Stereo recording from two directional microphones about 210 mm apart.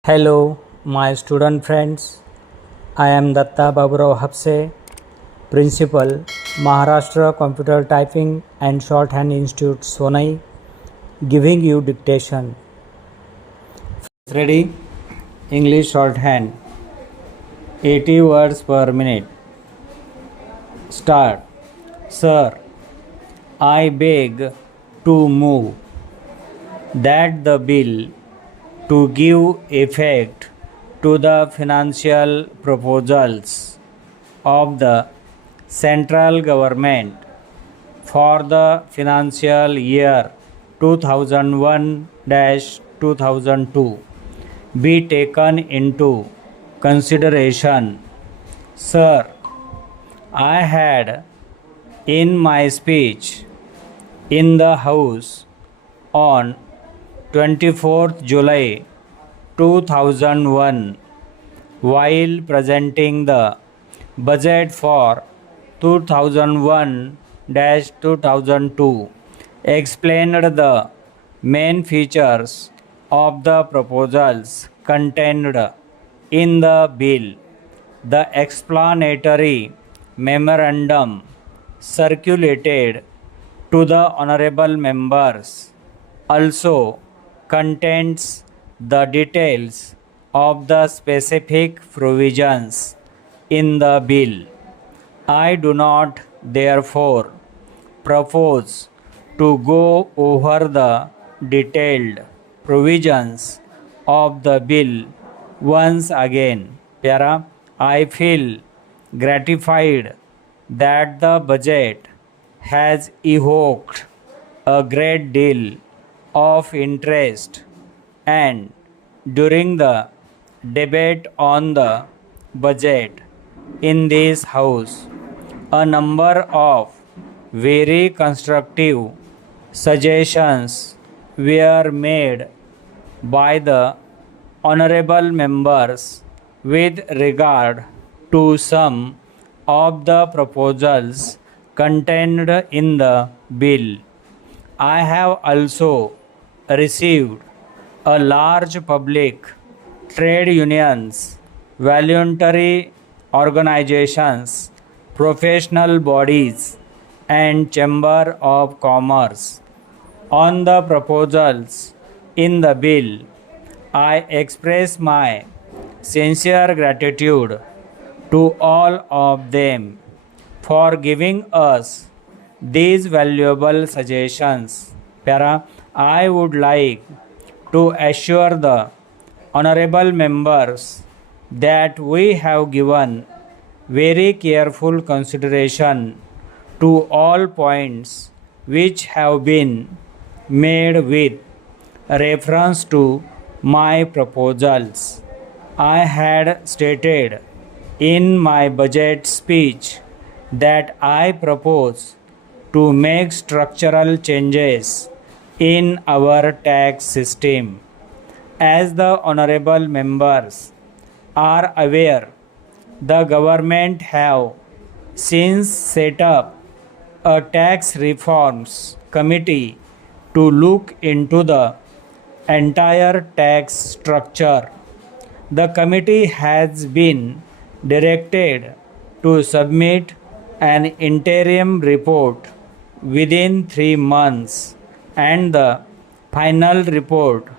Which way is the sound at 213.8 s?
35° right (ahead or behind).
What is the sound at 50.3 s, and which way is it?
Speech, 45° right (ahead or behind).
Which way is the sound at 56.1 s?
45° right (ahead or behind).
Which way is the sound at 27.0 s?
40° right (ahead or behind).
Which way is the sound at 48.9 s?
40° right (ahead or behind).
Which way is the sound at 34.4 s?
45° right (ahead or behind).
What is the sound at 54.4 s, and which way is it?
Speech, 35° right (ahead or behind).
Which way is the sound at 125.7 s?
45° right (ahead or behind).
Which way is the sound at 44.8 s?
40° right (ahead or behind).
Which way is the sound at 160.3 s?
35° right (ahead or behind).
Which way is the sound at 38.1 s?
40° right (ahead or behind).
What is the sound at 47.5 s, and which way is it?
Speech, 40° right (ahead or behind).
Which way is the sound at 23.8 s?
35° right (ahead or behind).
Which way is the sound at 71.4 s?
45° right (ahead or behind).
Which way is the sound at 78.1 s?
40° right (ahead or behind).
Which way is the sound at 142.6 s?
35° right (ahead or behind).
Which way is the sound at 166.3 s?
40° right (ahead or behind).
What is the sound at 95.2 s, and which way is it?
Speech, 45° right (ahead or behind).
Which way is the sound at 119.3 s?
45° right (ahead or behind).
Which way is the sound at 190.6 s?
40° right (ahead or behind).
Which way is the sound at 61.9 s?
45° right (ahead or behind).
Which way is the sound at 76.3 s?
40° right (ahead or behind).